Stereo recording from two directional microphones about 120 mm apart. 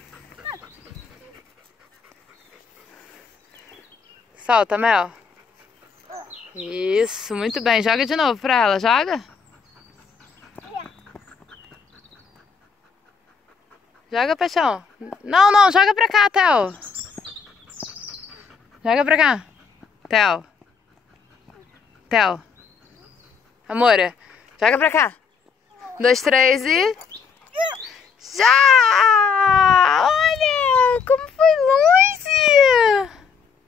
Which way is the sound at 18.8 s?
5° right (ahead or behind).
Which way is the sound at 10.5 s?
10° left (ahead or behind).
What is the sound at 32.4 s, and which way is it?
Cat, centre (ahead or behind).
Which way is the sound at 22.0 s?
Centre (ahead or behind).